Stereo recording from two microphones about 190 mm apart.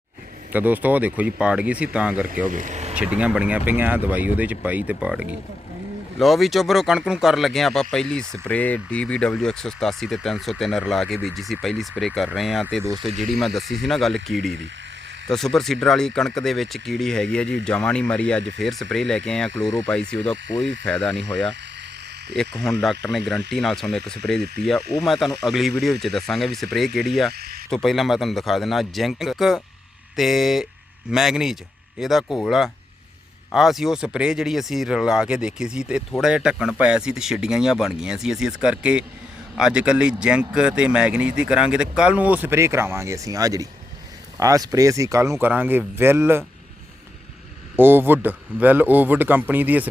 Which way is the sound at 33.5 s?
Centre (ahead or behind).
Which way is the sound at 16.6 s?
Centre (ahead or behind).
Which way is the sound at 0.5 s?
10° right (ahead or behind).